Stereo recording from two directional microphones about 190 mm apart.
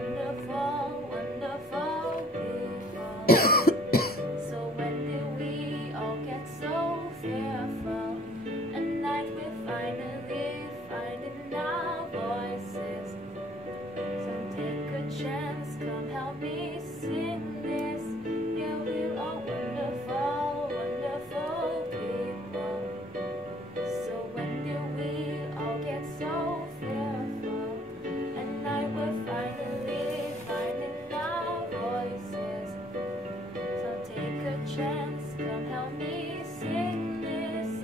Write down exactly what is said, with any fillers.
Wonderful, wonderful people. So when did we all get so fearful? At night we finally find in our voices. So take a chance, come help me sing this. Yeah, we're all wonderful, wonderful people. So when did we all get so fearful? At night we're finally finding our voices. So take a chance, come help me sing.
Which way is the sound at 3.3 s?
55° left (ahead or behind).